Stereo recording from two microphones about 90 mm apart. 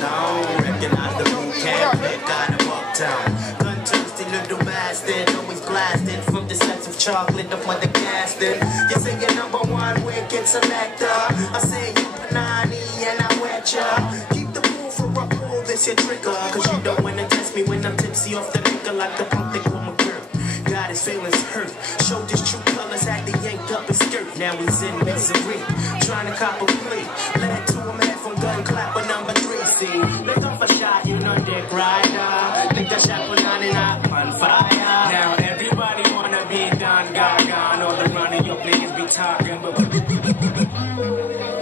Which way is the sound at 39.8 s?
20° left (ahead or behind).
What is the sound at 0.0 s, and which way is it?
Music, 15° left (ahead or behind).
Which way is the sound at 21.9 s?
10° left (ahead or behind).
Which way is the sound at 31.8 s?
15° left (ahead or behind).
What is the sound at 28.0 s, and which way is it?
Speech, 10° left (ahead or behind).